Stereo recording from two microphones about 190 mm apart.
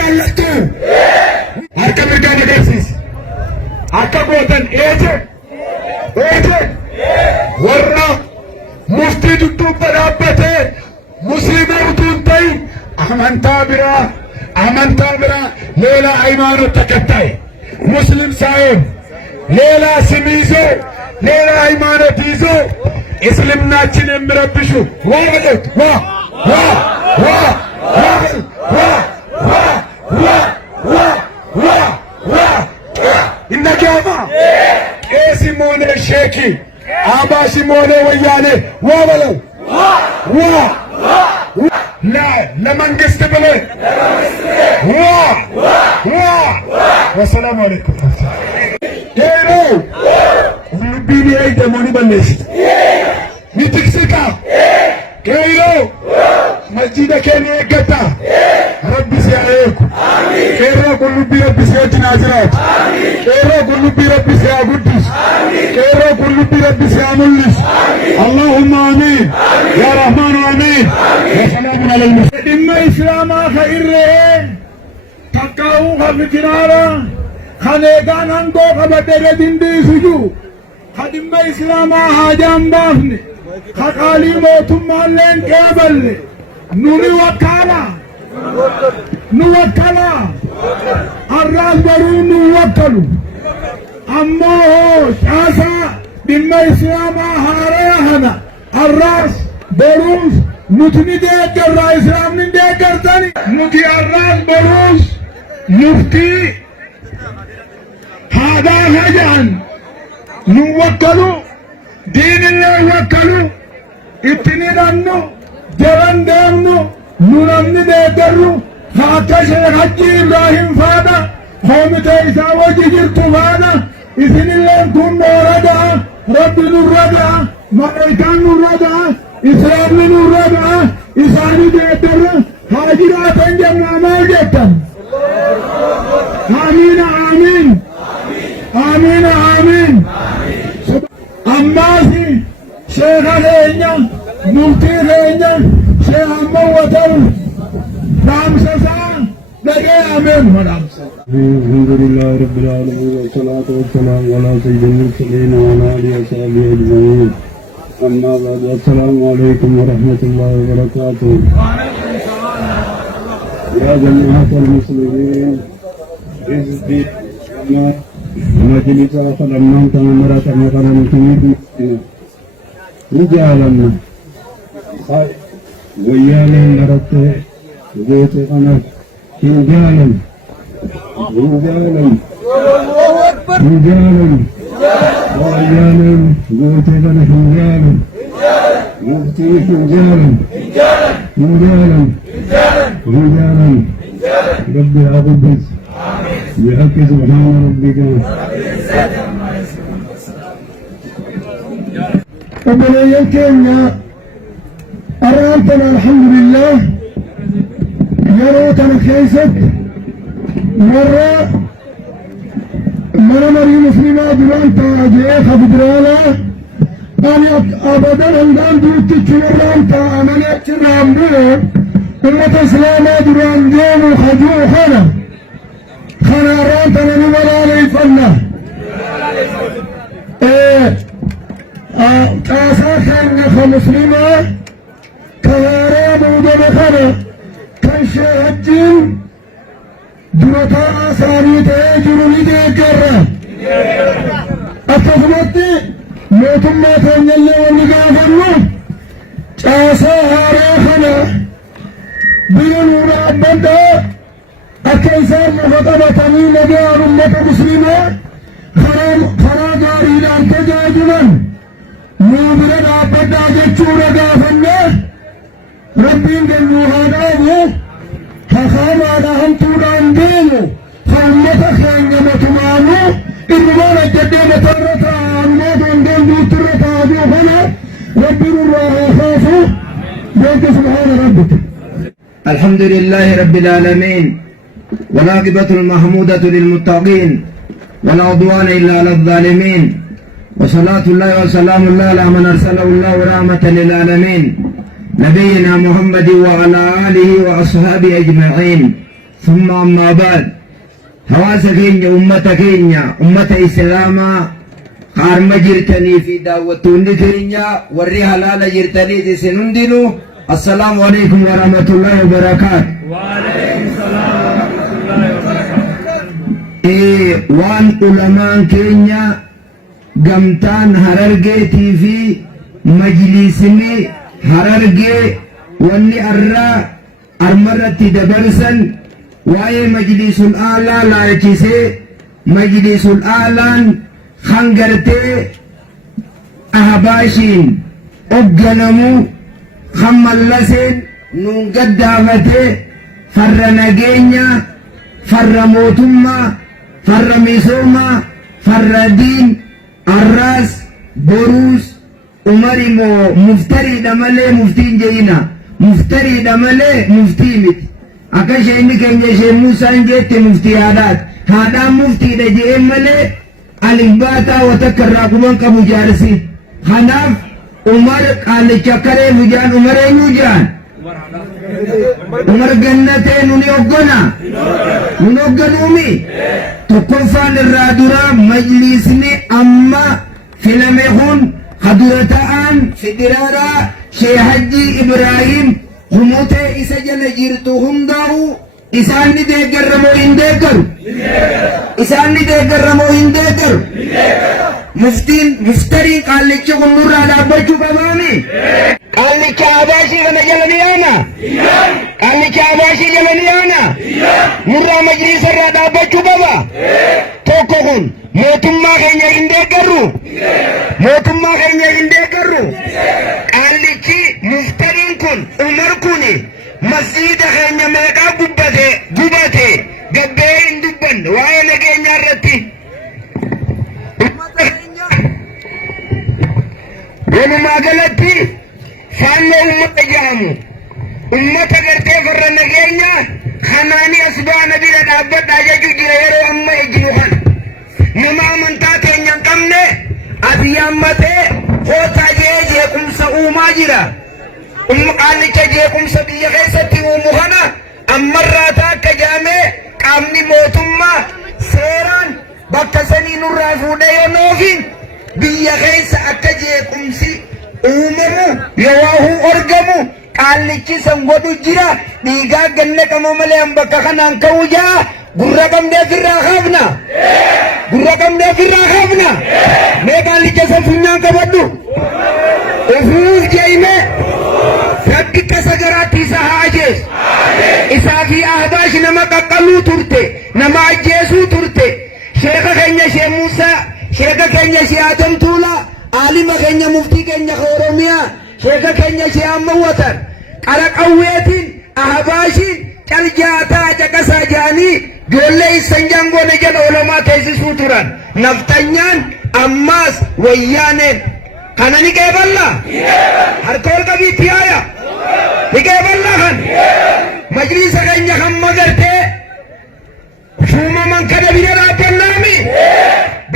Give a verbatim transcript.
harka mirgaa agarsiisi. Akka gootan eeje eeje warra muftii dudduuba dhaabbatee musliima utuu hin ta'in amantaa biraa amantaa biraa ሌላ ሃይማኖት ተከታይ ሙስሊም ሳይሆን ሌላ ስም ይዞ ሌላ ሃይማኖት ይዞ እስልምናችን የሚረብሹ ዋ በሉት ዋ ዋ ዋ ዋ ዋ ዋ ዋ ዋ ዋ ኢነጋማ ኤሲሞኔ ሼኪ አባሲሞኔ ወያኔ ዋ በለው ዋ ላ ለመንግስት ብለው ዋ ዋ ወሰላሙ አለይኩም ሄሎ ቢቢ ደሞኒ በለሽ ሚትክስካ ሄሎ መስጂድ ከኔ ገታ ረቢ ሲያየኩ አሚን ሄሎ ቁልቢ ረቢ ሲያጅናጅራት አሚን ሄሎ ቁልቢ ረቢ ሲያጉድስ አሚን ሄሎ ቁልቢ ረቢ ሲያሙልስ አሚን اللهم آمين يا رحمن آمين وسلام على المسلمين إسلاما خيره تقاو خفتنارا خليقان هنگو خبتر دندي سجو خدم إسلاما حاجان بافن خقالي موتم مالين كابل نوني وكالا نوكالا الراس برون نوكلو أموه شاسا دم إسلاما هاريهنا الراس بروز نتني ديگر را اسلام نين ديگر تاني نتي الراس بروز مفتي هذا هجان نوكلو دين الله وكلو اتني دانو جران دانو نونامني ديگرو فاكش حجي إبراهيم فادا خومتا إسا وجي جرتو فادا إذن الله كن نوردا ربي نوردا ملائكان نوردا إسلام نوردا إساني ديگر حاجرات انجم عمال جتن آمين آمين آمين آمين أماسي شيخ خينيا مفتي خينيا شيخ أمو وطل رامسسا لكي آمين ورامسسا الحمد لله رب العالمين والصلاة والسلام على سيد المرسلين وعلى آله وصحبه أجمعين أما بعد السلام عليكم ورحمة الله وبركاته يا جماعة المسلمين إزدي مجلس فلما تمرت مقرن تميد رجالنا ويانا نرت زيت أنا رجالا رجالا رجالا ويانا زيت أنا رجالا مفتي رجالا رجالا رجالا ربي أقدس بحق سبحان ربك وبلغ كينيا أرانتنا الحمد لله يروتنا خيست مرة مرة مري مسلمة دوانتا جيخة بدرانا أنا أبدا هندان دوتي كمرانتا أمنيت كرامبو أمة إسلاما دران ديم وخجو خنا خنا رانتنا نولا ليفنا إيه كاسا خنا خمسلمة كهارا بودنا خنا كنشي هجين درطا آساني تيجروني ديكرا أتفمتي موتم ما تنجل ونقافنو كاسا هارا خنا بينورا أبدا أكيسار مخطبتني نجار أمة مسلمة خرام خراجاري لان تجاجمن نوبرا أبدا جتشورا قافنا ربين جنوهاناه فخاما لهم طولان دينو فأمتك لأن يمتمانو إنما نجدين ترتا عمودون دين دو ترتا عدو هنا ربين الله خافو بيك سبحان ربك. الحمد لله رب العالمين والعاقبة المحمودة للمتقين ولا عدوان إلا على الظالمين وصلاة الله وسلام الله على من أرسله الله رحمة للعالمين نبينا محمد وعلى آله وأصحابه أجمعين. ثم أما بعد حواس كينيا أمة كينيا أمة إسلاما قارم جرتني في دعوتون كينيا وري حلال جرتني دي سنندنو السلام عليكم ورحمة الله وبركاته. وعليكم السلام ورحمة الله وبركاته. إيه وان علماء كينيا قمتان هررقيتي في مجلسني هررقي واني أرى أرمرت دبرسن واي مجلس الآلة لا يجيسي مجلس الآلة خنقرتي أهباشين أقنمو خمالسين نون قدافتي فر نجينيا فر موتما فر ميسوما فر دين الراس بروس عمري مو مفتري دمالي مفتين جينا مفتري دمالي مفتيمت أكاش إنك إنجيش موسى إنجيت مفتي عادات هذا مفتي دجي مالي الإنباتا وتكرر كمان كمجارسي خناف عمر قال شكره مجان عمر ينوجان عمر جنته نوني أوغنا نوني أوغنومي تكفان الرادورا مجلسني أما فيلمهون خدورتان فدرارا شيخ حجي إبراهيم هموته إسجل جيرتهم داو إساني ده جرمو هندكر إساني ده جرمو هندكر مفتين مفتري قال لك شو نور على بجو بمامي قال لك عباشي لما جلني أنا قال لك عباشي جلني أنا نور مجلس الرادة بجو بابا توكون موتم ما خيني هندكرو موتم ما خيني هندكرو قال لك مفترين كن عمر كوني مسجد خيني ميقا قبته قبته قبين دبن وين خيني رتي ولما قالتي فانا أمة جامو أمة قرتي فرنا كينيا خناني أسبان بلا دابت أجاجو جيرو أما يجنوخان نما منتا كينيا قمنا أبي أمتي خوتا جيجي قم سأوما جرا أم قالي جيجي قم سبيا غيستي ومخانا أمراتا كجامي قامني موتما سيران بكسني نرافو ديو نوفين biyya keessa akka jeequmsi uumamu yawaahu argamu qaallichi san godhu jira dhiigaa ganna qama malee bakka kanaan ka'u jaa gurra qabdee ofirraa kaafna gurra qabdee ofirraa kaafna mee qaallicha san funyaan qabadhu ofuuf jeeyme rabbi kasa garaatti isa haa ajees isaa fi ahbaash nama qaqqaluu turte nama ajjeesuu turte sheeka keenya shee Muusaa sheeka keenya shee Adam Tuula aalima keenya muftii keenya Oromiyaa sheeka keenya shee amma watan qara qawweetiin ahbaashiin caljaataa caqasaa jaanii ijoollee isaan jangoone jedha ulamaa teessisuu turan naftanyaan ammaas wayyaaneen kana ni qeeballa harka ol qabiitti yaaya ni qeeballa kan majlisa keenya kan magartee shuumaman kana bira dhaabbannaami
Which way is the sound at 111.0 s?
15° left (ahead or behind).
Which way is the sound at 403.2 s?
35° right (ahead or behind).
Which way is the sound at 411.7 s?
75° left (ahead or behind).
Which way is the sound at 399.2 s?
25° right (ahead or behind).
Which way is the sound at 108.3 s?
45° left (ahead or behind).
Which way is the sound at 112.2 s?
45° right (ahead or behind).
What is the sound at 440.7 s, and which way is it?
A man's voice, 10° right (ahead or behind).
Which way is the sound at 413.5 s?
45° left (ahead or behind).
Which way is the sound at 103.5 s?
65° left (ahead or behind).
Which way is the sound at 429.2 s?
45° left (ahead or behind).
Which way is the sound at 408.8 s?
40° right (ahead or behind).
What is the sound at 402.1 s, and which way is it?
Music, 35° right (ahead or behind).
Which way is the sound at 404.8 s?
40° right (ahead or behind).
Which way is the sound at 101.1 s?
60° left (ahead or behind).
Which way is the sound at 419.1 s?
40° left (ahead or behind).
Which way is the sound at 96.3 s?
55° left (ahead or behind).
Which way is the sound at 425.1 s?
55° left (ahead or behind).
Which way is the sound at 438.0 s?
45° left (ahead or behind).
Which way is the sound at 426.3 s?
55° left (ahead or behind).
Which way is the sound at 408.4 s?
30° right (ahead or behind).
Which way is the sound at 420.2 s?
45° left (ahead or behind).